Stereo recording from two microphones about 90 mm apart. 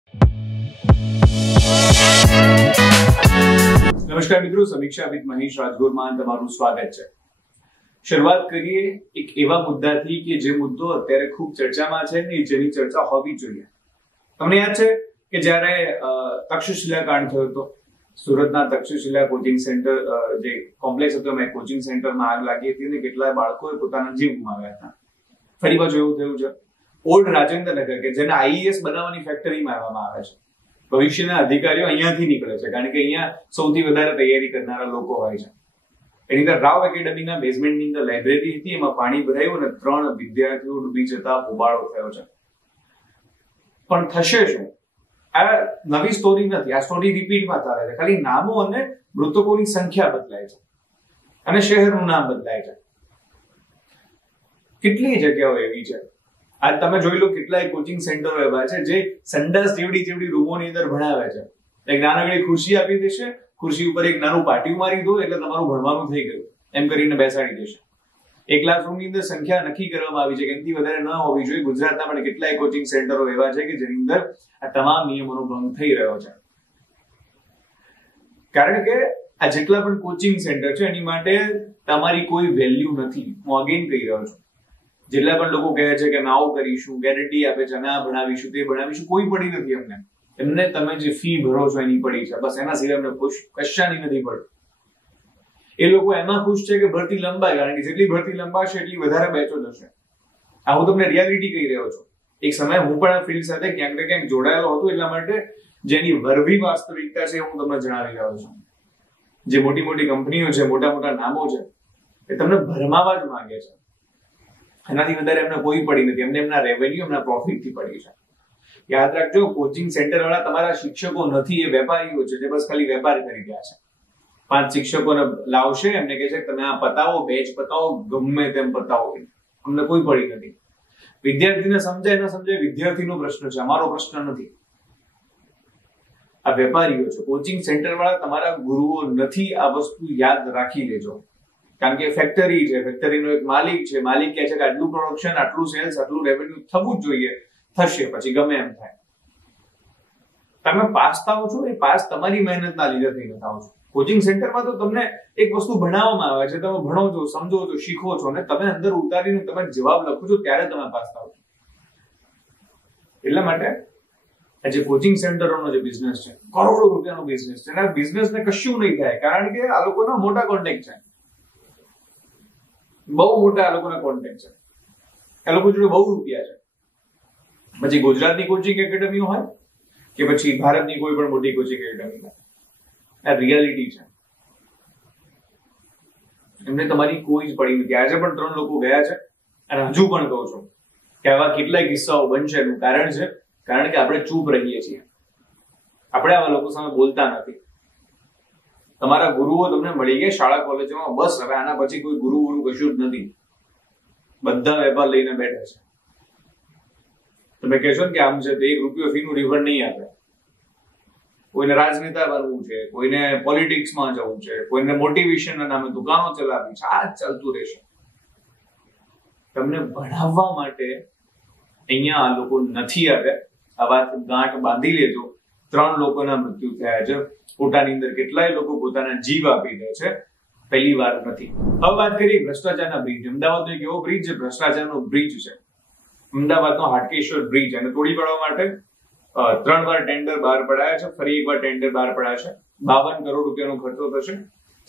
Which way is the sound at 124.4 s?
20° left (ahead or behind).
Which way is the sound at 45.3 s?
15° left (ahead or behind).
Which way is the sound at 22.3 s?
20° left (ahead or behind).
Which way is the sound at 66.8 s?
20° left (ahead or behind).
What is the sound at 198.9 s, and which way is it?
A man's voice, 20° left (ahead or behind).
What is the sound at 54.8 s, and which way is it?
Speech, 20° left (ahead or behind).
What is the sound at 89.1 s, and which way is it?
A man's voice, 20° left (ahead or behind).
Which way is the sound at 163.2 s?
20° left (ahead or behind).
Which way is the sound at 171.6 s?
20° left (ahead or behind).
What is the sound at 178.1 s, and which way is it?
A man's voice, 20° left (ahead or behind).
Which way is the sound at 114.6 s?
20° left (ahead or behind).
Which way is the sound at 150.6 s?
20° left (ahead or behind).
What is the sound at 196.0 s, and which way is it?
A man's voice, 20° left (ahead or behind).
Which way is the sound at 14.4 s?
20° left (ahead or behind).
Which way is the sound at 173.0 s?
15° left (ahead or behind).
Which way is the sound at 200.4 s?
20° left (ahead or behind).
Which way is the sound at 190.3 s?
30° left (ahead or behind).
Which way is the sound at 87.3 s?
20° left (ahead or behind).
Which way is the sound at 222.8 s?
15° left (ahead or behind).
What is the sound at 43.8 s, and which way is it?
Speech, 20° left (ahead or behind).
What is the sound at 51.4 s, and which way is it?
A man's voice, 15° left (ahead or behind).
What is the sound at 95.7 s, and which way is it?
Speech, 15° left (ahead or behind).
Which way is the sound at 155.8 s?
15° left (ahead or behind).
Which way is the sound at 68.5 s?
20° left (ahead or behind).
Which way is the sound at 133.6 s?
20° left (ahead or behind).